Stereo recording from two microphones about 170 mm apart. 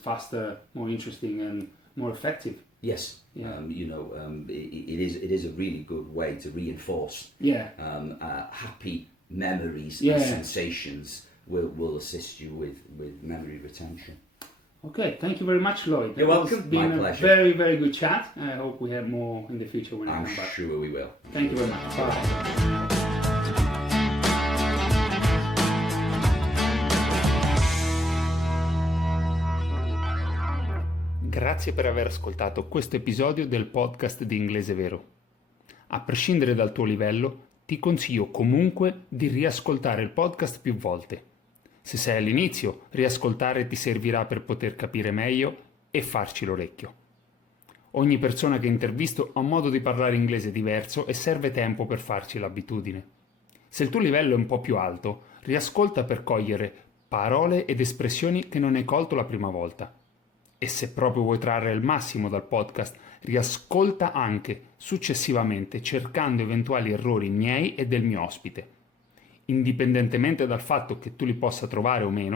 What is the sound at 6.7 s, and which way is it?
Speech, 60° left (ahead or behind).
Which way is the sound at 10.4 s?
60° left (ahead or behind).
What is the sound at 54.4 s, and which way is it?
Speech, 50° left (ahead or behind).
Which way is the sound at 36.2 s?
55° left (ahead or behind).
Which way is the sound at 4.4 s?
60° left (ahead or behind).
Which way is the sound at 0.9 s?
25° left (ahead or behind).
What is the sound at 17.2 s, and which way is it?
Speech, 30° left (ahead or behind).